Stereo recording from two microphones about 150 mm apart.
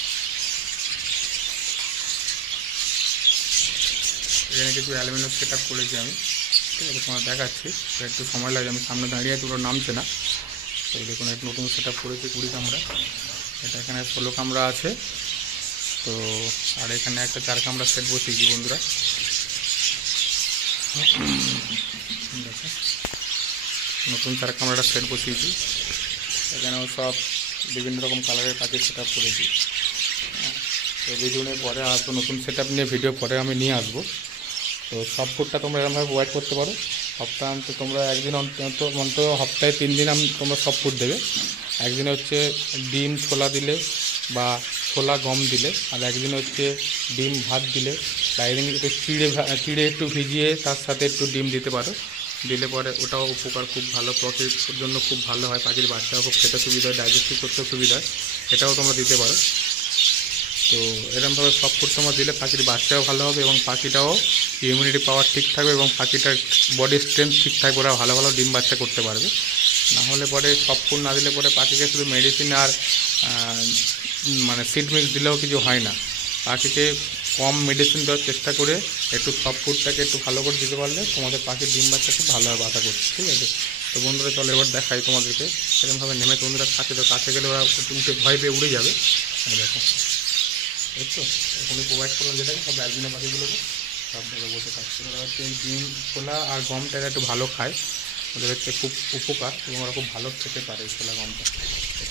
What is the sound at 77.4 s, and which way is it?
Speech, 5° right (ahead or behind).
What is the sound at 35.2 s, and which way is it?
Speech, 25° right (ahead or behind).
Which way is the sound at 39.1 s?
30° right (ahead or behind).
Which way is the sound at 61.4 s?
Centre (ahead or behind).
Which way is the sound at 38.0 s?
20° right (ahead or behind).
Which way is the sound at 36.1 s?
35° right (ahead or behind).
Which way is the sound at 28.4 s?
25° left (ahead or behind).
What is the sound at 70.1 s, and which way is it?
Speech, 10° right (ahead or behind).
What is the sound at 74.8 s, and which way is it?
Speech, centre (ahead or behind).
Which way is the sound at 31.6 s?
15° left (ahead or behind).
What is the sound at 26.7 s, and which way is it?
Bird, 25° left (ahead or behind).